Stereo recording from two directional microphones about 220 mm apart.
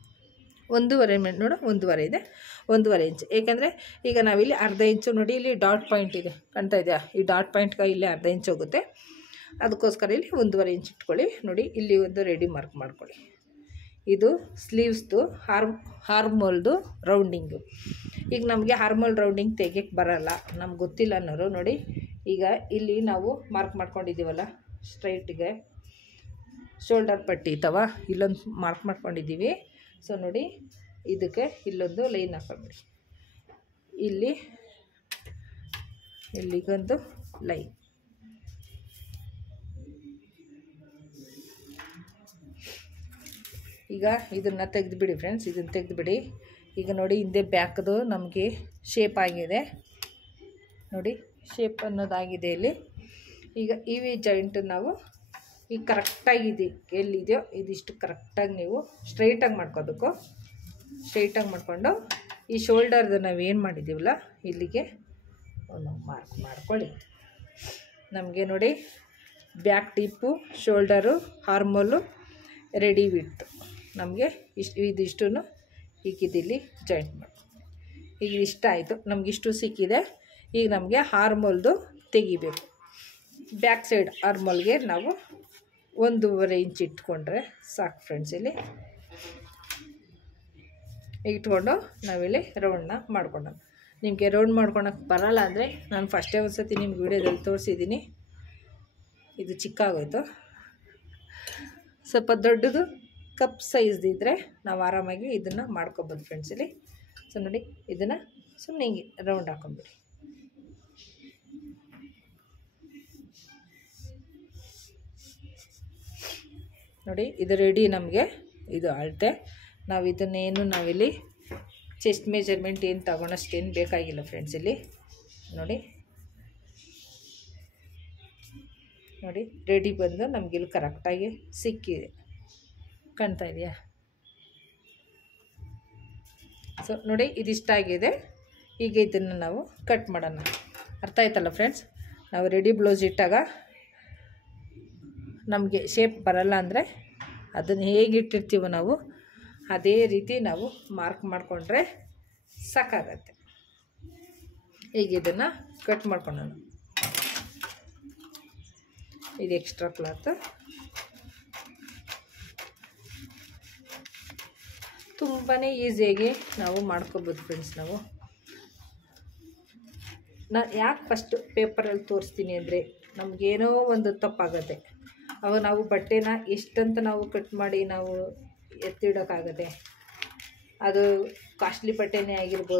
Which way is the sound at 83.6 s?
35° left (ahead or behind).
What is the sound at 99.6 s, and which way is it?
A woman's voice, 30° left (ahead or behind).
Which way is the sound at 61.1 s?
40° left (ahead or behind).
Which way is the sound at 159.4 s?
40° left (ahead or behind).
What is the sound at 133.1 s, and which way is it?
Speech, 25° left (ahead or behind).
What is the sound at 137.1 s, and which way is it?
A woman's voice, 40° left (ahead or behind).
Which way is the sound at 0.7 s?
45° left (ahead or behind).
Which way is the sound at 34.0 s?
40° left (ahead or behind).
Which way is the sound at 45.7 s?
25° left (ahead or behind).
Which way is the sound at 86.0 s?
35° left (ahead or behind).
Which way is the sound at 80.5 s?
30° left (ahead or behind).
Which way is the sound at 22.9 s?
40° left (ahead or behind).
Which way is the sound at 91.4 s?
40° left (ahead or behind).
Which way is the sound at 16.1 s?
25° left (ahead or behind).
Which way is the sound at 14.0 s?
45° left (ahead or behind).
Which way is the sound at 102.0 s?
40° left (ahead or behind).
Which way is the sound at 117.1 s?
30° left (ahead or behind).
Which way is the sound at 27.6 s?
15° left (ahead or behind).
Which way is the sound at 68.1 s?
30° left (ahead or behind).